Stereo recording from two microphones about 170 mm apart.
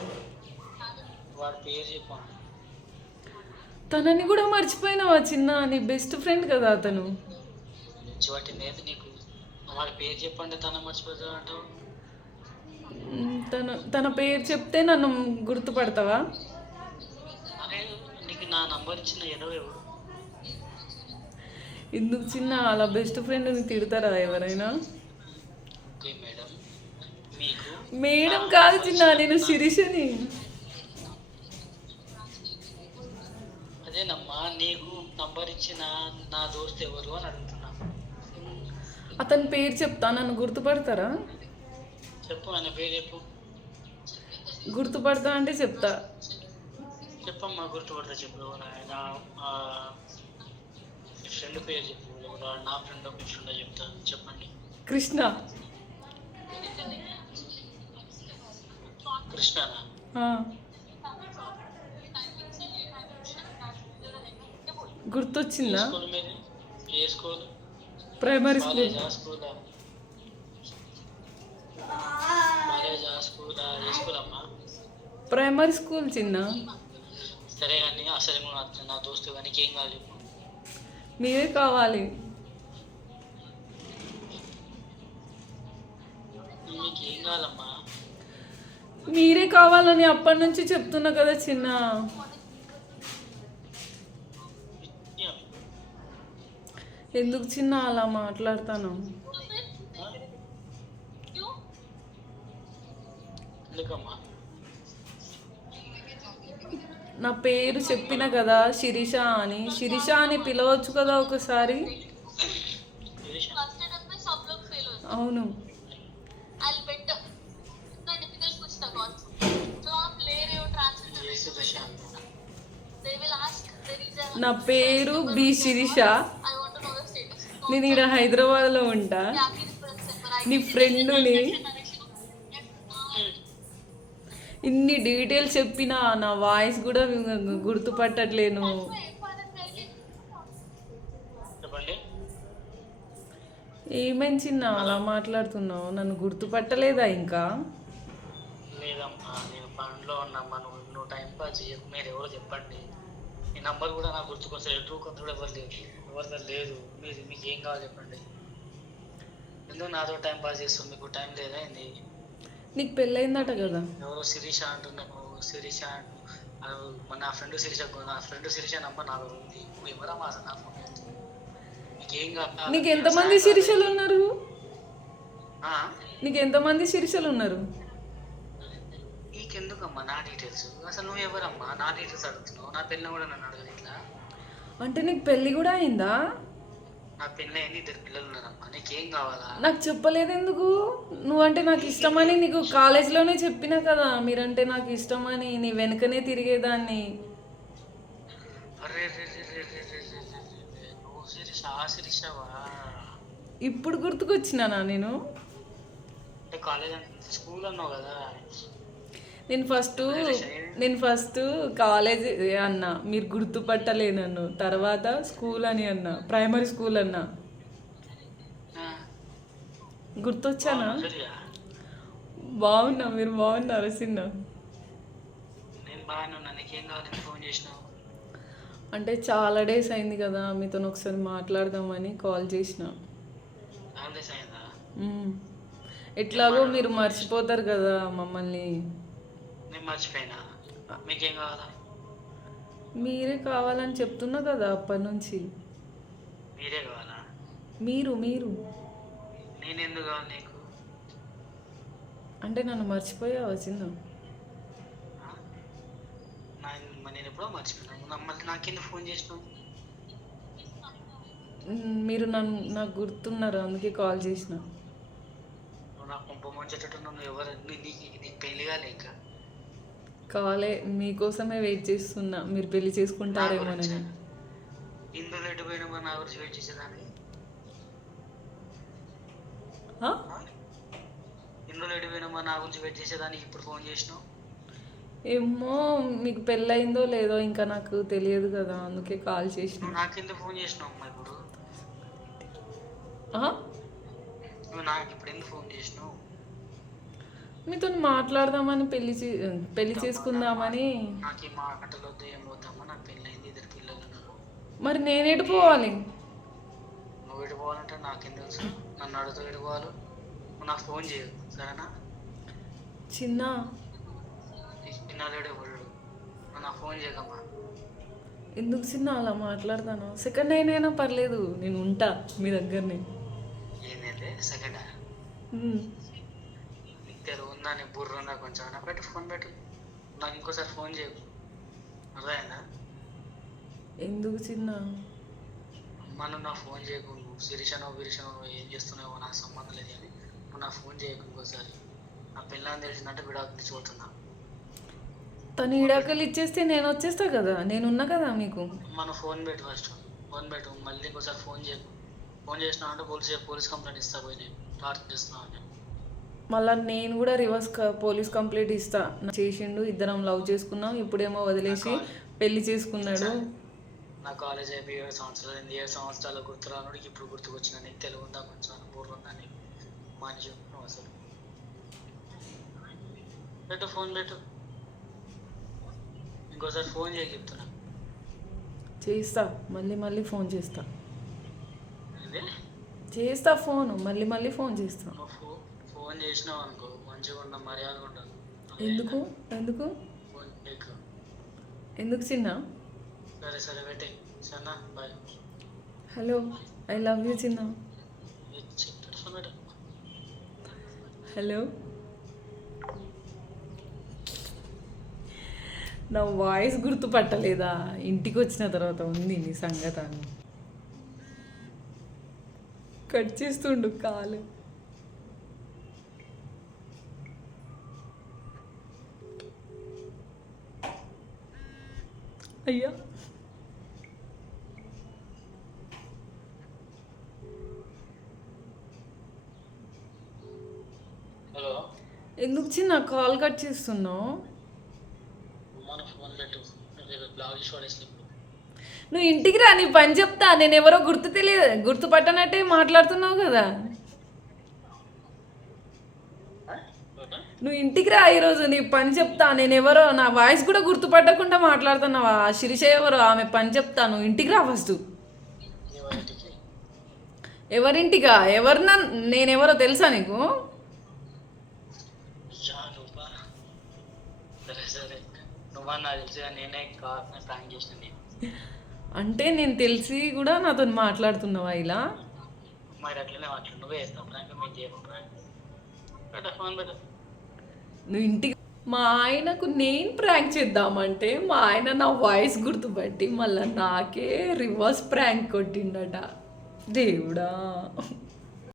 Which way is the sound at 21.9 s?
5° right (ahead or behind).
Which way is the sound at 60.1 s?
5° right (ahead or behind).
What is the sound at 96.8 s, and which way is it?
A woman's voice, 5° right (ahead or behind).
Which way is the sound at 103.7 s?
5° right (ahead or behind).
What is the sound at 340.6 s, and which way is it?
A man's voice, 15° right (ahead or behind).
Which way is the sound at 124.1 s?
10° right (ahead or behind).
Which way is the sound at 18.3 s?
5° right (ahead or behind).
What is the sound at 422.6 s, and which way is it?
Speech, 5° right (ahead or behind).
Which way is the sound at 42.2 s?
5° right (ahead or behind).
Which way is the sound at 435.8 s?
5° left (ahead or behind).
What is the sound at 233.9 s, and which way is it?
A man's voice, 5° right (ahead or behind).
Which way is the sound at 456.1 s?
10° right (ahead or behind).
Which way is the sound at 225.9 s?
Centre (ahead or behind).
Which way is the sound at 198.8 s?
Centre (ahead or behind).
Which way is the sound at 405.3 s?
10° right (ahead or behind).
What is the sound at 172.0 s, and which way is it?
A woman's voice, centre (ahead or behind).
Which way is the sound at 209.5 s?
5° right (ahead or behind).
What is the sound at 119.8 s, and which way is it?
Music, 5° right (ahead or behind).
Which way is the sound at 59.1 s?
Centre (ahead or behind).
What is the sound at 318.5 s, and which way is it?
A woman's voice, 10° right (ahead or behind).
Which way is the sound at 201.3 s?
5° right (ahead or behind).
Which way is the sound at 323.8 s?
5° right (ahead or behind).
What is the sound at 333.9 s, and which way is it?
A man's voice, 10° right (ahead or behind).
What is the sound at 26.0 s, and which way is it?
A man's voice, 5° right (ahead or behind).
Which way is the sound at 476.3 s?
Centre (ahead or behind).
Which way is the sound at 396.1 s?
15° right (ahead or behind).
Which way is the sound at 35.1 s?
Centre (ahead or behind).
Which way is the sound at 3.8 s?
5° right (ahead or behind).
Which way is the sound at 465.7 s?
5° right (ahead or behind).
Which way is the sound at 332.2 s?
10° right (ahead or behind).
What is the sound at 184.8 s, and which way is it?
A woman's voice, 10° right (ahead or behind).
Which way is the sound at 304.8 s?
5° right (ahead or behind).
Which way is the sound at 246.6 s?
5° right (ahead or behind).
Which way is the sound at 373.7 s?
5° right (ahead or behind).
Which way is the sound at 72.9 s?
5° right (ahead or behind).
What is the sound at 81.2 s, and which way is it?
A woman's voice, 5° right (ahead or behind).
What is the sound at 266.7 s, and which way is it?
A woman's voice, 5° right (ahead or behind).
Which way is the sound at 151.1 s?
5° right (ahead or behind).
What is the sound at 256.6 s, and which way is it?
A woman's voice, 5° right (ahead or behind).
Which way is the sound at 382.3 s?
10° right (ahead or behind).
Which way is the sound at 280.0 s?
5° right (ahead or behind).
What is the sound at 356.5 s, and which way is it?
A man's voice, 10° right (ahead or behind).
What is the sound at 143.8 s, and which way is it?
A woman's voice, 10° right (ahead or behind).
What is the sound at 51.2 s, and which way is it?
A woman's voice, 5° right (ahead or behind).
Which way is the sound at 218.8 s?
Centre (ahead or behind).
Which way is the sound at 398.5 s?
10° right (ahead or behind).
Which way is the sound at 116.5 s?
5° right (ahead or behind).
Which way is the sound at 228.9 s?
5° right (ahead or behind).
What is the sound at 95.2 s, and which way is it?
Vehicle, 5° right (ahead or behind).